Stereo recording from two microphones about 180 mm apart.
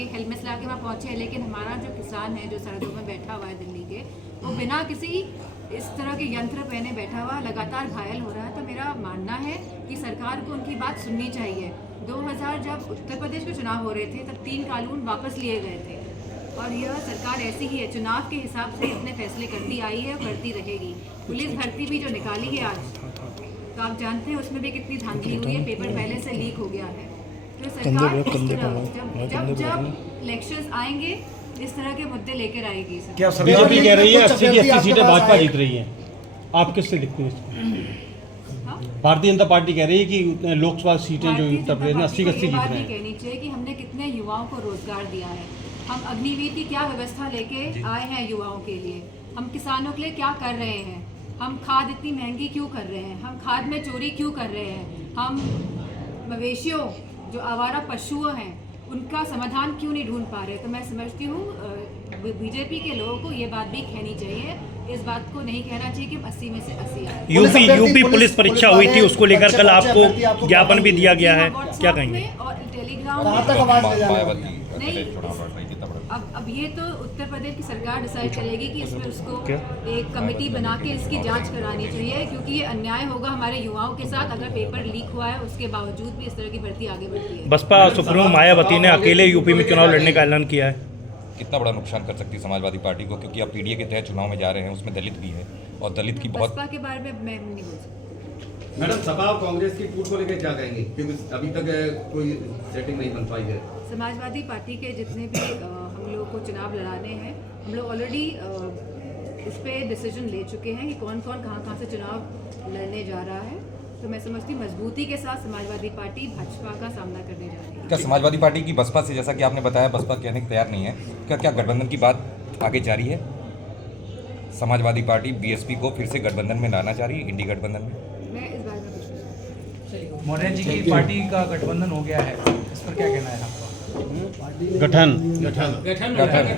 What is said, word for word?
Helmet लगा के वहाँ पहुँचे, लेकिन हमारा जो किसान है जो सरहदों में बैठा हुआ है दिल्ली के, वो बिना किसी इस तरह के यंत्र पहने बैठा हुआ लगातार घायल हो रहा है। तो मेरा मानना है कि सरकार को उनकी बात सुननी चाहिए। दो हज़ार जब उत्तर प्रदेश के चुनाव हो रहे थे तब तीन कानून वापस लिए गए थे, और यह सरकार ऐसी ही है, चुनाव के हिसाब से अपने फैसले करती आई है और करती रहेगी। पुलिस भर्ती भी जो निकाली है आज, तो आप जानते हैं उसमें भी कितनी धांधली हुई है, पेपर पहले से लीक हो गया है। तो सरकार इस तरह जब जब जब इलेक्शंस आएंगे इस तरह के मुद्दे लेकर आएगी। क्या बीजेपी कह रही है अस्सी की अस्सी सीटें भाजपा जीत रही है, आप किससे देखते हैं इसको? भारतीय जनता पार्टी कह रही है कि लोकसभा सीटें जो उत्तर प्रदेश में अस्सी अस्सी जीत रहे हैं। कहनी चाहिए कि हमने कितने युवाओं को रोजगार दिया है, हम अग्निवीर की क्या व्यवस्था लेके आए हैं युवाओं के लिए, हम किसानों के लिए क्या कर रहे हैं, हम खाद इतनी महंगी क्यों कर रहे हैं, हम खाद में चोरी क्यों कर रहे हैं, हम मवेशियों जो आवारा पशु हैं उनका समाधान क्यों नहीं ढूंढ पा रहे। तो मैं समझती हूँ बीजेपी के लोगों को ये बात भी कहनी चाहिए, इस बात को नहीं कहना चाहिए कि अस्सी में से अस्सी आए। यूपी यूपी पुलिस परीक्षा हुई थी, उसको लेकर कल आपको ज्ञापन भी दिया गया है, क्या कहेंगे? और टेलीग्राम नहीं, अब अब ये तो उत्तर प्रदेश की सरकार डिसाइड करेगी कि इसमें उसको एक कमेटी बना के इसकी जांच करानी चाहिए, क्योंकि ये अन्याय होगा हमारे युवाओं के साथ अगर पेपर लीक हुआ है उसके बावजूद भी इस तरह की भर्ती आगे बढ़ती है। बसपा सुप्रीमो मायावती ने अकेले यूपी में चुनाव लड़ने का ऐलान किया है, कितना बड़ा नुकसान कर सकती है समाजवादी पार्टी को, क्योंकि आप पीडीए के तहत चुनाव में जा रहे हैं, उसमें दलित भी है और दलित की बहुत। बसपा के बारे में मैं नहीं बोल सकती। मैडम, सपा और कांग्रेस की टूट को लेकर क्या कहेंगे, क्योंकि अभी तक कोई सेटिंग नहीं बन पाई है? समाजवादी पार्टी के जितने भी हम लोग को चुनाव लड़ाने हैं, हम लोग ऑलरेडी इस पर डिसीजन ले चुके हैं कि कौन कौन कहाँ कहाँ से चुनाव लड़ने जा रहा है। तो मैं समझती हूँ मजबूती के साथ समाजवादी पार्टी भाजपा का सामना करने जा रही है। क्या समाजवादी पार्टी की बसपा से, जैसा कि आपने बताया बसपा कहने को तैयार नहीं है, क्या क्या गठबंधन की बात आगे जारी है? समाजवादी पार्टी बीएसपी को फिर से गठबंधन में लाना चाह रही है, इंडी गठबंधन में? मैं इस बारे में कुछ मोदी जी की पार्टी का गठबंधन हो गया है, इस पर क्या कहना है आपका? गठन गठन गठन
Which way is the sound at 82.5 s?
25° right (ahead or behind).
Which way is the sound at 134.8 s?
50° right (ahead or behind).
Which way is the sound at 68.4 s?
80° left.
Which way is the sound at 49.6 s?
5° left (ahead or behind).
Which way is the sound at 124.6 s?
50° left (ahead or behind).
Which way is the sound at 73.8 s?
40° left (ahead or behind).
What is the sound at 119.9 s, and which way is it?
Speech, 35° left (ahead or behind).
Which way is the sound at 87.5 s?
90° left.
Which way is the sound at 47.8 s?
10° left (ahead or behind).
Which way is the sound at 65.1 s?
5° left (ahead or behind).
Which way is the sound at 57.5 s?
10° left (ahead or behind).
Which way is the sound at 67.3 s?
80° left.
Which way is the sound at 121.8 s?
55° left (ahead or behind).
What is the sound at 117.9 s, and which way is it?
A man's voice, 60° left (ahead or behind).